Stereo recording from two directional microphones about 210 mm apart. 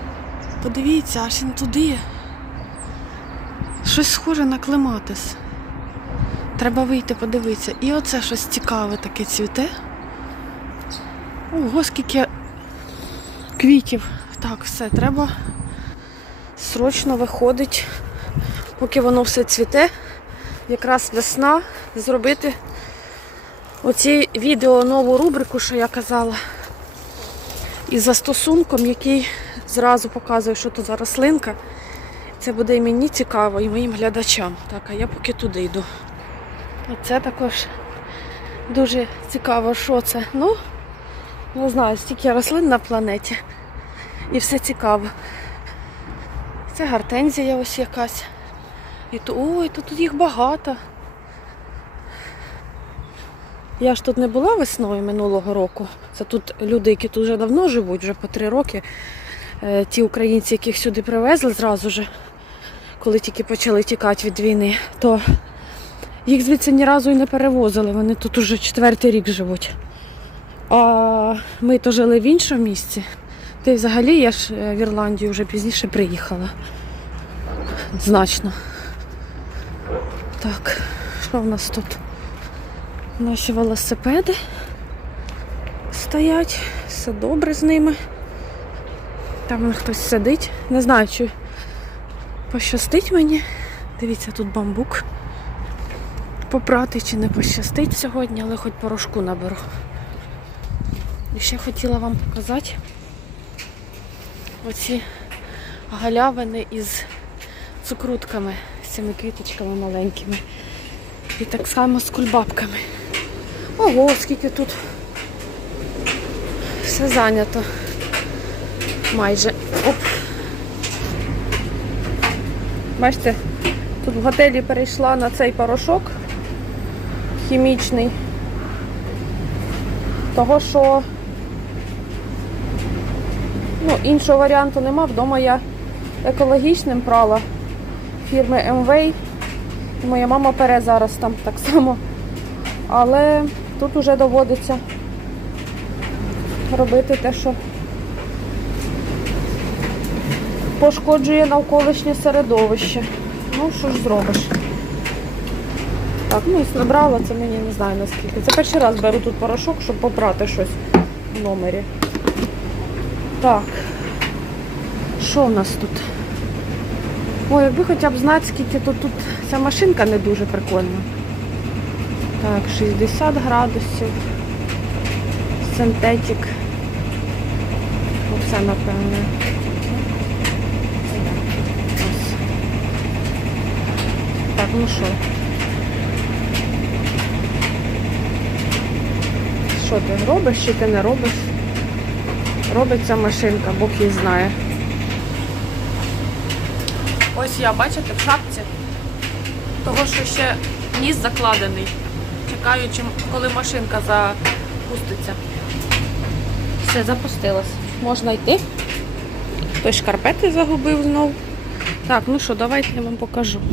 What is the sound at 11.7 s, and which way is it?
Speech, centre (ahead or behind).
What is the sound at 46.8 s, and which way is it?
Speech, 10° left (ahead or behind).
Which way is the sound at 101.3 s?
15° left (ahead or behind).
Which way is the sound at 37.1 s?
10° left (ahead or behind).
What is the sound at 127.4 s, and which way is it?
Speech, 10° right (ahead or behind).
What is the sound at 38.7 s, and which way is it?
Speech, 10° left (ahead or behind).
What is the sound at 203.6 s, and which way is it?
A woman's voice, centre (ahead or behind).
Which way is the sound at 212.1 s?
10° left (ahead or behind).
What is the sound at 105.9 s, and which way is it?
Speech, 5° left (ahead or behind).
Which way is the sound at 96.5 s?
10° left (ahead or behind).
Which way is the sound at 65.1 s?
30° left (ahead or behind).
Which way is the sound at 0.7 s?
15° right (ahead or behind).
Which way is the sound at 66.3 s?
25° left (ahead or behind).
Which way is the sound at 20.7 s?
15° left (ahead or behind).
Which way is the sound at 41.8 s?
25° left (ahead or behind).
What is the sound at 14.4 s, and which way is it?
Speech, centre (ahead or behind).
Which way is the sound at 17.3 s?
5° right (ahead or behind).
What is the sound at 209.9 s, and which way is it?
A woman's voice, 5° left (ahead or behind).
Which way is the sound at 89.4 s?
10° left (ahead or behind).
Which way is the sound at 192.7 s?
Centre (ahead or behind).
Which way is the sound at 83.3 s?
30° left (ahead or behind).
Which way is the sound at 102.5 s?
25° left (ahead or behind).